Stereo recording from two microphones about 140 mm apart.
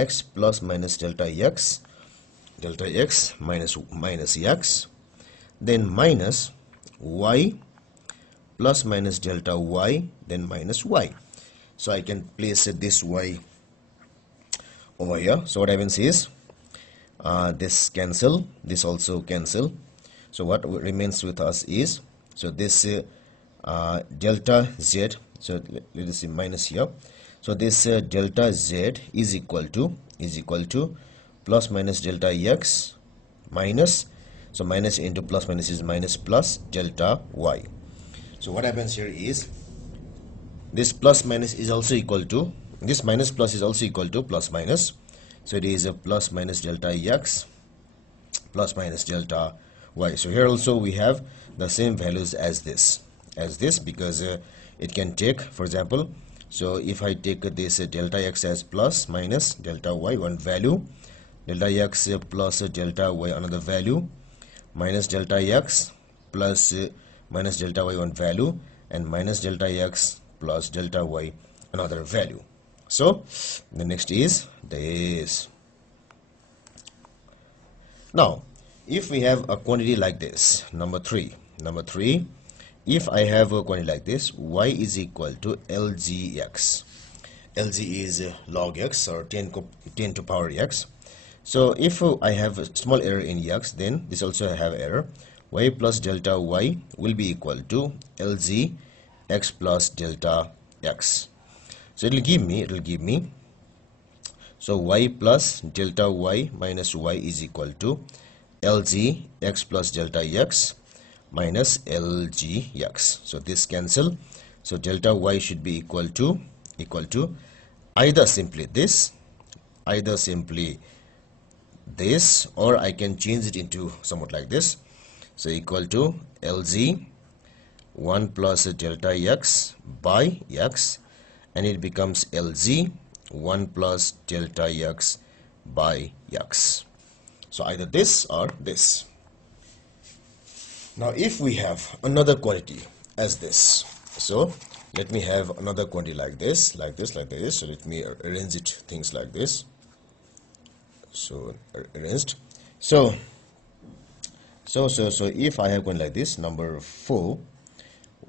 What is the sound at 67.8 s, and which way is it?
A man's voice, 65° left (ahead or behind).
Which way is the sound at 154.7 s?
50° left (ahead or behind).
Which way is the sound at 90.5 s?
65° left (ahead or behind).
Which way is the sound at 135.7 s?
90° left.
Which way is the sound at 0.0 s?
55° left (ahead or behind).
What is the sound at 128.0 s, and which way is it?
Speech, 90° left.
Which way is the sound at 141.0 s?
55° left (ahead or behind).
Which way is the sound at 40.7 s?
65° left (ahead or behind).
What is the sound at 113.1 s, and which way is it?
Speech, 70° left (ahead or behind).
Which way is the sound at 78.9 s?
60° left (ahead or behind).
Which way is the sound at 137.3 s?
60° left (ahead or behind).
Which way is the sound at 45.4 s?
75° left (ahead or behind).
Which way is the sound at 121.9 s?
90° left.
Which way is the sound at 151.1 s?
40° left (ahead or behind).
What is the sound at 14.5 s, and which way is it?
Speech, 65° left (ahead or behind).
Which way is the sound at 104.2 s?
70° left (ahead or behind).